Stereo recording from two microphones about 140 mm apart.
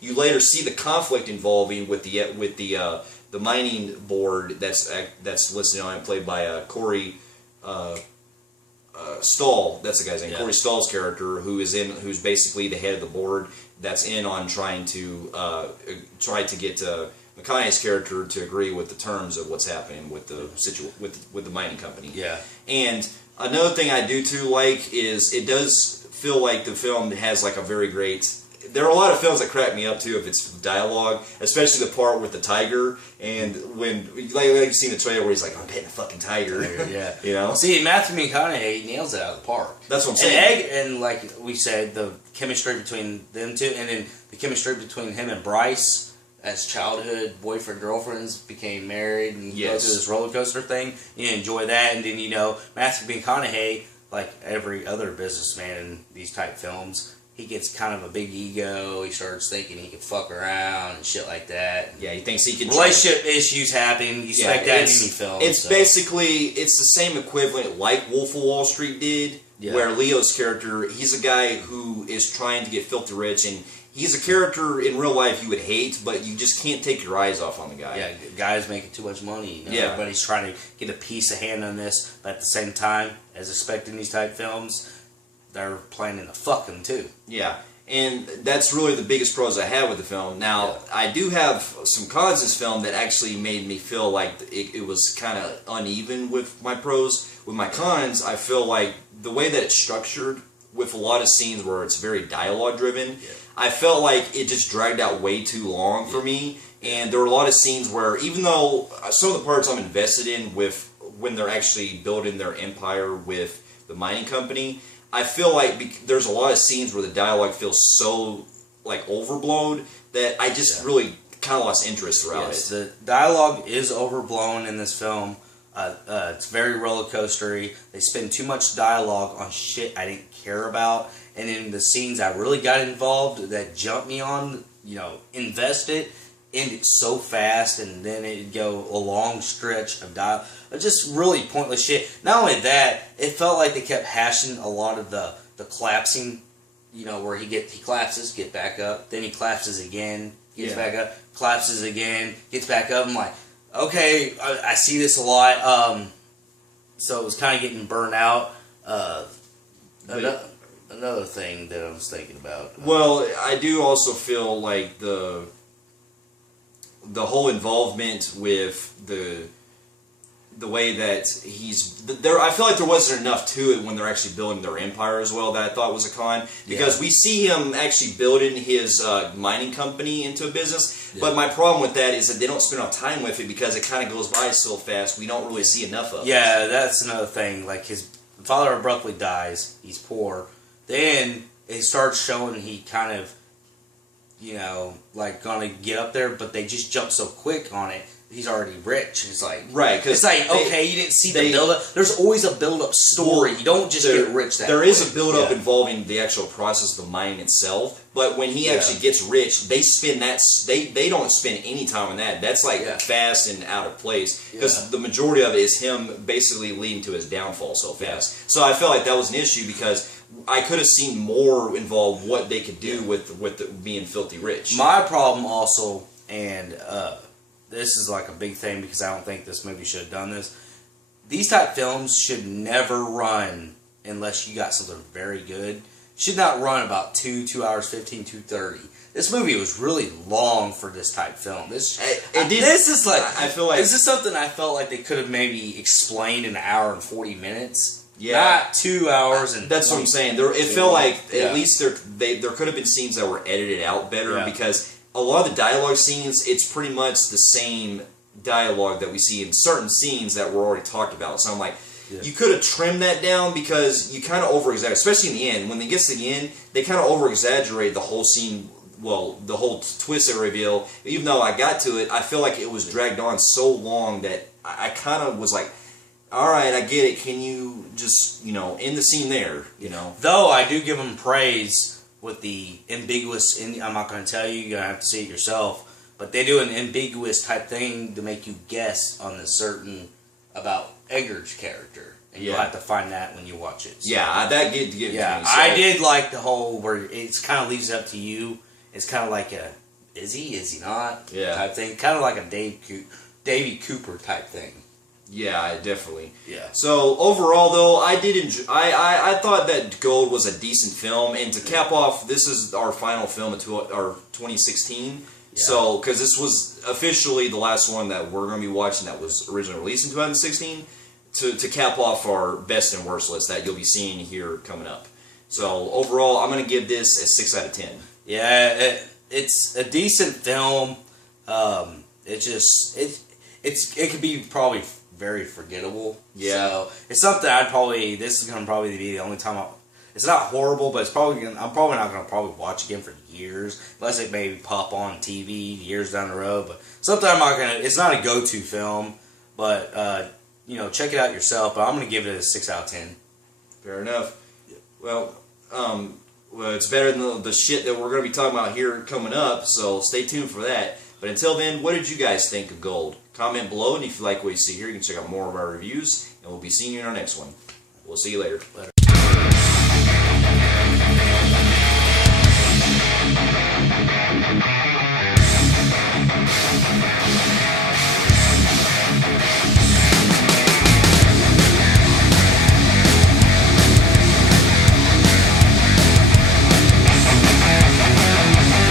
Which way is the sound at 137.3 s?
10° right (ahead or behind).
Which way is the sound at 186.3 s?
5° right (ahead or behind).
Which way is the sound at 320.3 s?
10° left (ahead or behind).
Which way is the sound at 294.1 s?
10° left (ahead or behind).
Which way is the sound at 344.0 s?
5° right (ahead or behind).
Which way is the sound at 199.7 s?
10° left (ahead or behind).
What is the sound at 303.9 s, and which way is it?
Speech, 5° right (ahead or behind).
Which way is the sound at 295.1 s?
10° right (ahead or behind).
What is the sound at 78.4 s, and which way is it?
Speech, 5° right (ahead or behind).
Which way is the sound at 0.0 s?
10° left (ahead or behind).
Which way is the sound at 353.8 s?
10° left (ahead or behind).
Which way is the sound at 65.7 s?
10° left (ahead or behind).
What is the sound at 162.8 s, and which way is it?
Speech, 10° left (ahead or behind).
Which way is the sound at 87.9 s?
10° left (ahead or behind).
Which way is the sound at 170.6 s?
10° left (ahead or behind).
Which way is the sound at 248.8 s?
Centre (ahead or behind).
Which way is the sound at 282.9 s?
5° right (ahead or behind).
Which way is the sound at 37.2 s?
10° left (ahead or behind).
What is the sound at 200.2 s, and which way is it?
Speech, 5° right (ahead or behind).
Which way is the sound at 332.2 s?
10° right (ahead or behind).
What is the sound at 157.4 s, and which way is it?
Speech, 10° right (ahead or behind).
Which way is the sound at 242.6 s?
5° right (ahead or behind).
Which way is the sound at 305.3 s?
10° left (ahead or behind).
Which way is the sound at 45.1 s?
5° right (ahead or behind).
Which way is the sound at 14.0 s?
10° left (ahead or behind).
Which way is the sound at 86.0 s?
5° right (ahead or behind).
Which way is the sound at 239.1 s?
5° right (ahead or behind).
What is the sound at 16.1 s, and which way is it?
Speech, 10° left (ahead or behind).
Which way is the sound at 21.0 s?
10° left (ahead or behind).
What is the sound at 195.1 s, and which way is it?
Speech, 5° right (ahead or behind).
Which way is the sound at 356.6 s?
10° left (ahead or behind).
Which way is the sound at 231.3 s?
5° right (ahead or behind).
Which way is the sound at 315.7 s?
10° left (ahead or behind).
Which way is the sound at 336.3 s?
20° left (ahead or behind).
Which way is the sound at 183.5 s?
10° left (ahead or behind).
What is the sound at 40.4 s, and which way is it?
Speech, 5° right (ahead or behind).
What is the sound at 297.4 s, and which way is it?
Speech, 10° right (ahead or behind).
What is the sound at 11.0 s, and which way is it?
Speech, 10° left (ahead or behind).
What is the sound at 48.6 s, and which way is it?
Speech, 5° right (ahead or behind).